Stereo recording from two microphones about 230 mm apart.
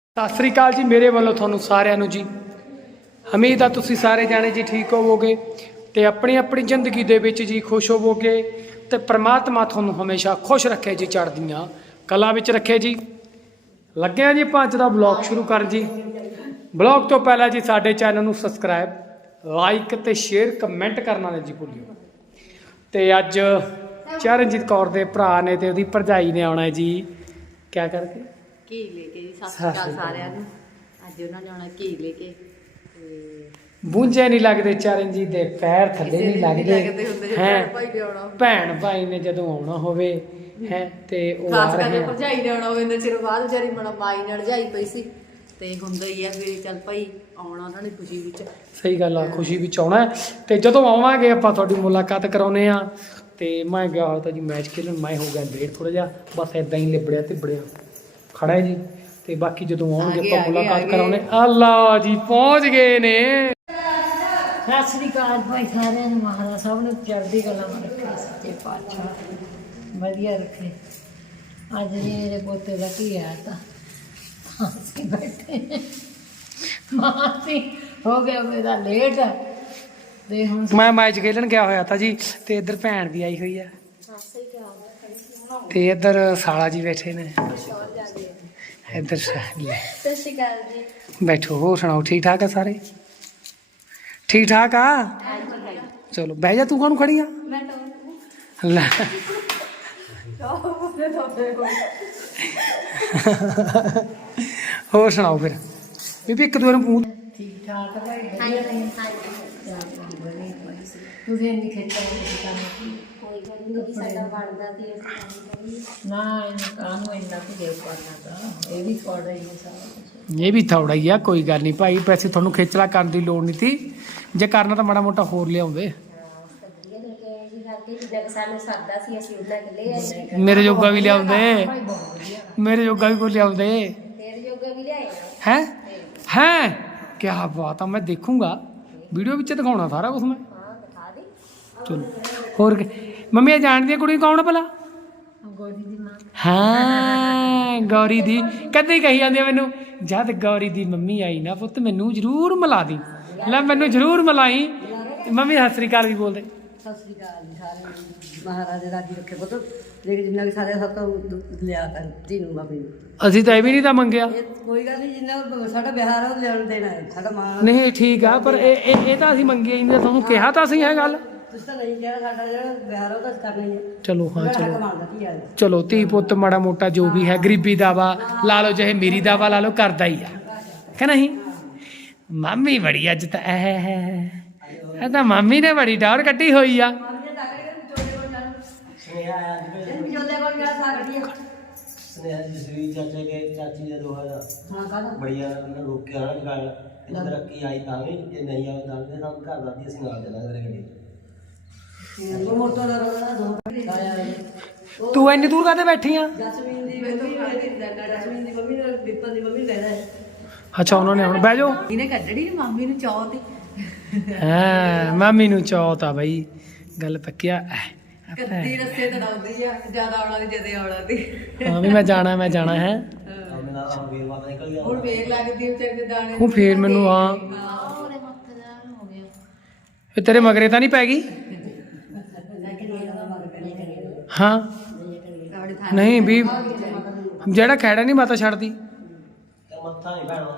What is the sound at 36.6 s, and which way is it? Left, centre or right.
A man's voice, centre.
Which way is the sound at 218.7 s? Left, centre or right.
Right.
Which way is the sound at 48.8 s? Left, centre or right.
Centre.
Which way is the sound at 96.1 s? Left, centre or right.
Centre.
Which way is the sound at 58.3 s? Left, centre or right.
Centre.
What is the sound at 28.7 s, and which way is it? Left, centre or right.
A woman's voice, left.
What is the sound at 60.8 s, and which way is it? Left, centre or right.
A man's voice, centre.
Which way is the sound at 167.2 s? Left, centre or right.
Centre.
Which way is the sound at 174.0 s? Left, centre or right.
Centre.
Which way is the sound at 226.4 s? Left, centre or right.
Centre.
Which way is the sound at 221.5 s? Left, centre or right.
Centre.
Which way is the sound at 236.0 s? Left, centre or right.
Centre.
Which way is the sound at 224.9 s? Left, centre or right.
Right.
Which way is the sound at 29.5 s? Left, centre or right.
Centre.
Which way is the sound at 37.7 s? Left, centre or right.
Centre.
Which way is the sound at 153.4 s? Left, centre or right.
Centre.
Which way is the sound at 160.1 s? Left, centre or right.
Centre.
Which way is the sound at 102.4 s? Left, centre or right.
Centre.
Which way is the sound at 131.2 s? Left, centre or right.
Centre.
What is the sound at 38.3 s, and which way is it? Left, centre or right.
Speech, centre.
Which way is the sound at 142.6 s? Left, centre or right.
Centre.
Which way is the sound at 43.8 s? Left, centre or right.
Centre.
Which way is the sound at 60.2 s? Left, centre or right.
Right.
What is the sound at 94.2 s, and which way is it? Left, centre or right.
Speech, centre.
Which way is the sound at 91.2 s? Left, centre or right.
Centre.